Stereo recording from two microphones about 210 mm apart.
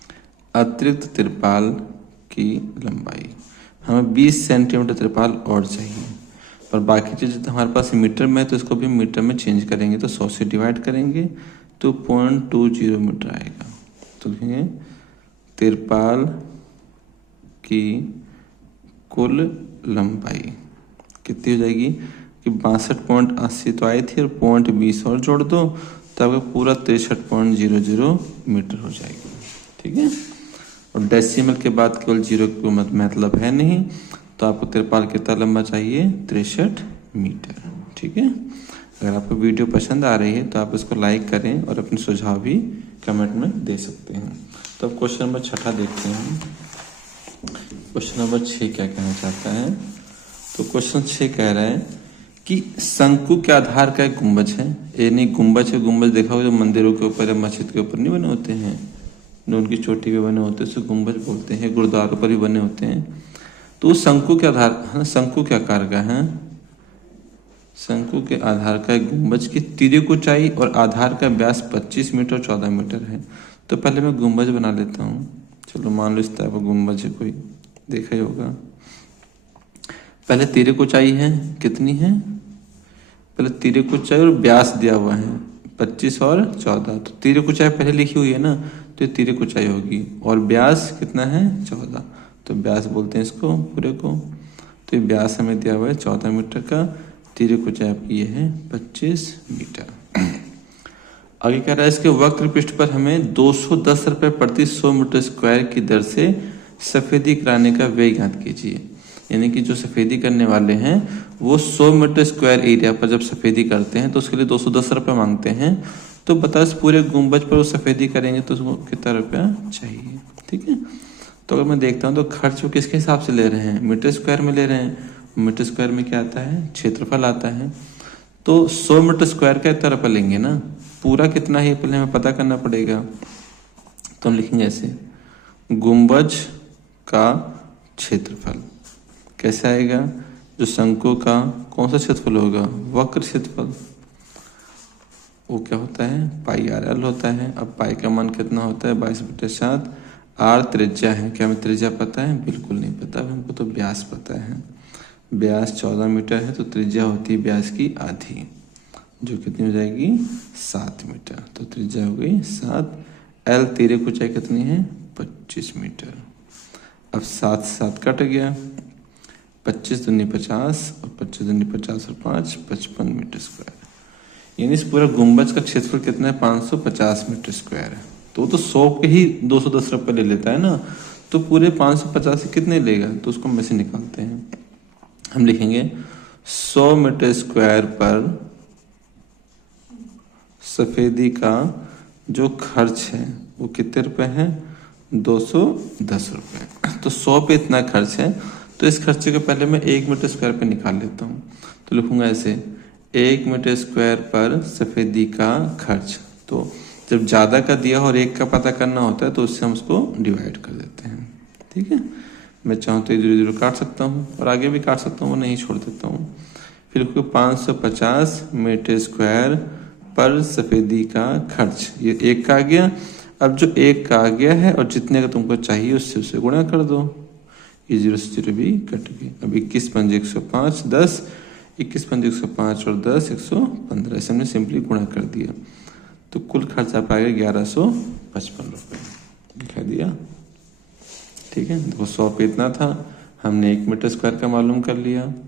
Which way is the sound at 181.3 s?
50° right (ahead or behind).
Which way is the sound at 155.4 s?
50° right (ahead or behind).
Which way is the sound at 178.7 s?
50° right (ahead or behind).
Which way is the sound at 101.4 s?
40° right (ahead or behind).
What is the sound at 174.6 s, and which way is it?
A man's voice, 35° right (ahead or behind).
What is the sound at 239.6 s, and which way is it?
A man's voice, 35° right (ahead or behind).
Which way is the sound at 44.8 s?
25° right (ahead or behind).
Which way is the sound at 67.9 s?
50° right (ahead or behind).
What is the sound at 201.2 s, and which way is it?
A man's voice, 50° right (ahead or behind).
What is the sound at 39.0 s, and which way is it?
Speech, 45° right (ahead or behind).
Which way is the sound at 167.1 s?
50° right (ahead or behind).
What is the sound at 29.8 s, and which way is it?
Speech, 35° right (ahead or behind).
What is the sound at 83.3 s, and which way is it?
A man's voice, 50° right (ahead or behind).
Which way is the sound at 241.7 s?
45° right (ahead or behind).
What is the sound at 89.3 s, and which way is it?
A man's voice, 50° right (ahead or behind).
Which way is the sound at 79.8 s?
50° right (ahead or behind).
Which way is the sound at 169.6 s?
50° right (ahead or behind).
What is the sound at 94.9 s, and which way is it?
A man's voice, 50° right (ahead or behind).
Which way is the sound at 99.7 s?
50° right (ahead or behind).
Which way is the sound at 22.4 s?
50° right (ahead or behind).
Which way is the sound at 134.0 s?
50° right (ahead or behind).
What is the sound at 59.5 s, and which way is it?
A man's voice, 35° right (ahead or behind).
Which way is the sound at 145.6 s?
50° right (ahead or behind).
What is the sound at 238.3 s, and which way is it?
Speech, 30° right (ahead or behind).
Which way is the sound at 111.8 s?
55° right (ahead or behind).